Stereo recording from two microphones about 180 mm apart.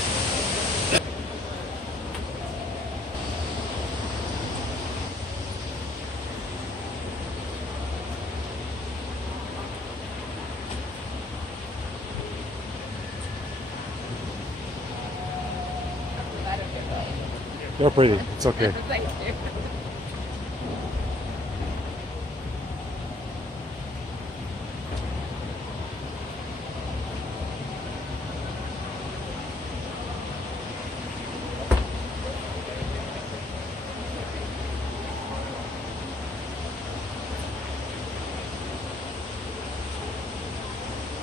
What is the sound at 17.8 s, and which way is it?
Speech, 30° right (ahead or behind).